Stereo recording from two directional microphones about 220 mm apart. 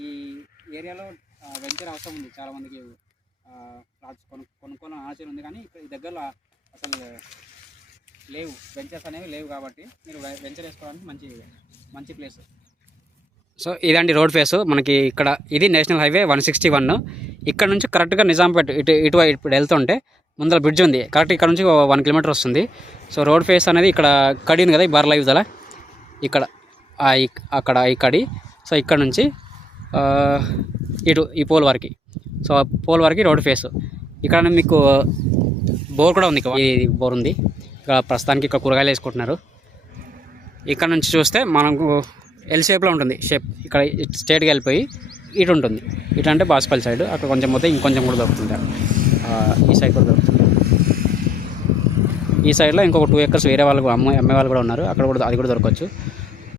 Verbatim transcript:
ఈ ఏరియాలో వెంచర్ అవసరం ఉంది, చాలామందికి ఫ్లాట్స్ కొను కొనుక్కోవాలని ఆలోచన ఉంది, కానీ ఇక్కడ ఈ దగ్గరలో అసలు లేవు, వెంచర్స్ అనేవి లేవు. కాబట్టి మీరు వెంచర్ వేసుకోవడానికి మంచి మంచి ప్లేస్. సో ఇదండి రోడ్ ఫేస్ మనకి ఇక్కడ. ఇది national highway one sixty one. ఇక్కడ నుంచి కరెక్ట్గా నిజాంపేట ఇటు ఇటు ఇప్పుడు వెళ్తుంటే ముందర బ్రిడ్జ్ ఉంది, కరెక్ట్ ఇక్కడ నుంచి వన్ కిలోమీటర్ వస్తుంది. సో రోడ్ ఫేస్ అనేది ఇక్కడ కడి ఉంది కదా, ఈ బార్ల యూజల ఇక్కడ అక్కడ ఈ కడి. సో ఇక్కడ నుంచి ఇటు ఈ పోల్ వరకు, సో పోల్ వరకు రోడ్ ఫేస్. ఇక్కడ మీకు బోర్ కూడా ఉంది, ఇది బోర్ ఉంది ఇక్కడ. ప్రస్తుతానికి ఇక్కడ కూరగాయలు వేసుకుంటున్నారు. ఇక్కడ నుంచి చూస్తే మనకు ఎల్ షేప్లో ఉంటుంది షేప్, ఇక్కడ స్ట్రేట్గా వెళ్ళిపోయి ఇటు ఉంటుంది. ఇటు అంటే బాస్పల్లి సైడ్, అక్కడ కొంచెం పోతే ఇంకొంచెం కూడా దొరుకుతుంది, ఈ సైడ్ కూడా దొరుకుతుంది. ఈ సైడ్లో ఇంకొక టూ ఎకర్స్ వేరే వాళ్ళు అమ్మే అమ్మే వాళ్ళు కూడా ఉన్నారు, అక్కడ కూడా అది కూడా దొరకవచ్చు.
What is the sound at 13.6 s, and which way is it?
Speech, centre (ahead or behind).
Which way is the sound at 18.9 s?
Centre (ahead or behind).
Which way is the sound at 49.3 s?
5° left (ahead or behind).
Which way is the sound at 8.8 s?
10° right (ahead or behind).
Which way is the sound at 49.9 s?
50° right (ahead or behind).